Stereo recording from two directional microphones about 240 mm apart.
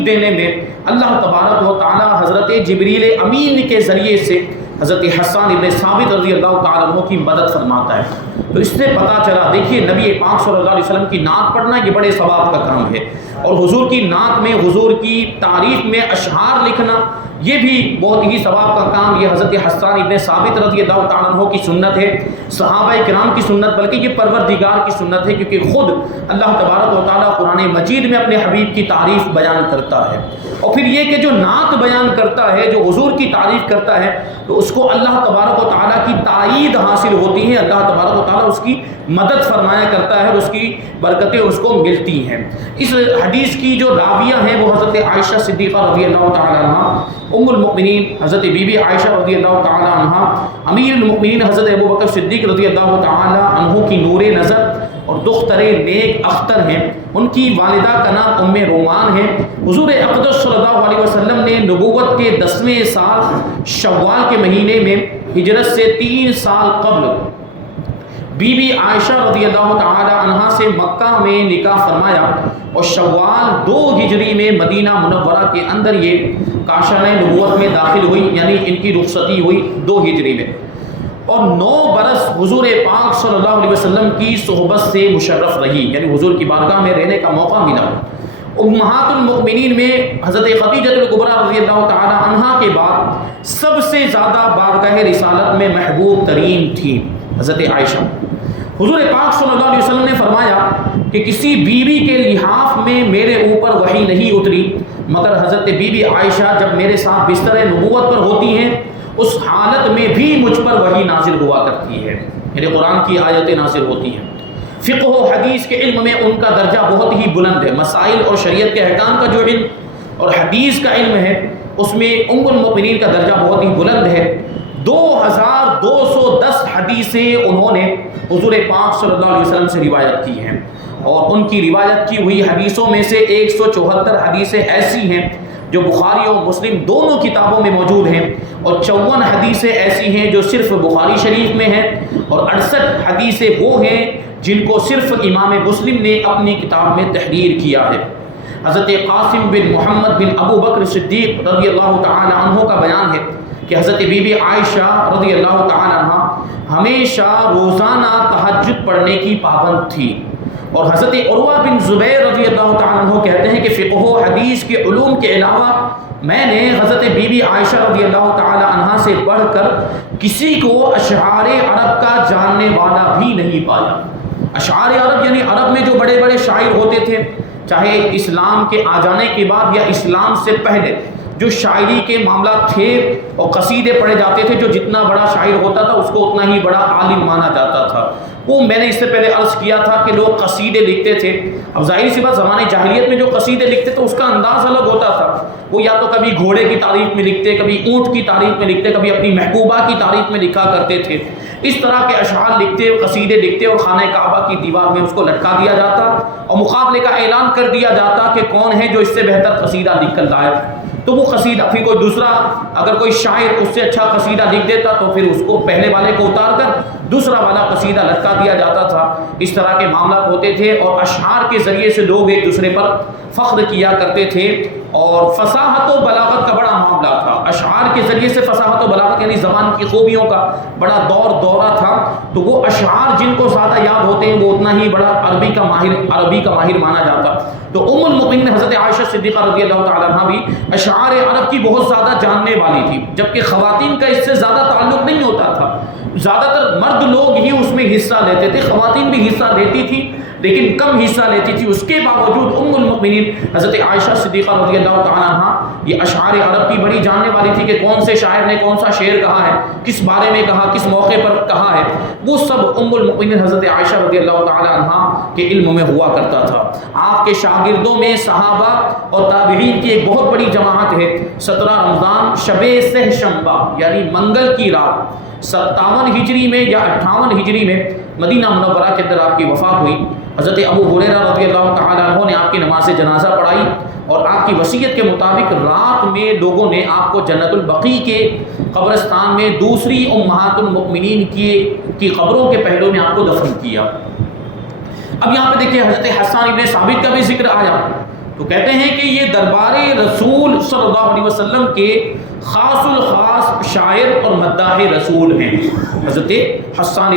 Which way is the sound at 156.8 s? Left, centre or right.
Right.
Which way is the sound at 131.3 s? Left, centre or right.
Right.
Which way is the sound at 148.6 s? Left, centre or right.
Right.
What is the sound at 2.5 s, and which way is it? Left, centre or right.
Speech, right.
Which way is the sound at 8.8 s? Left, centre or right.
Right.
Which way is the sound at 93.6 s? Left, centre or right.
Right.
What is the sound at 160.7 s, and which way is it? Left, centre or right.
A man's voice, right.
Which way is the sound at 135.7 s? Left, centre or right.
Right.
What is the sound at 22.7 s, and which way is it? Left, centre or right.
Speech, right.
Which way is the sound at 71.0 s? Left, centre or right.
Right.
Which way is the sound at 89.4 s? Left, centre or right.
Right.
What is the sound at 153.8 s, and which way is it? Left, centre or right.
A man's voice, right.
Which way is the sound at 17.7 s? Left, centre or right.
Right.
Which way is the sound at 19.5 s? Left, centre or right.
Right.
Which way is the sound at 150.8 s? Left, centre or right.
Right.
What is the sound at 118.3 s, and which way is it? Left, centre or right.
A man's voice, right.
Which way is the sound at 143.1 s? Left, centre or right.
Right.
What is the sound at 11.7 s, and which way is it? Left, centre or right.
Speech, right.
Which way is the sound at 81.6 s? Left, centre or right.
Right.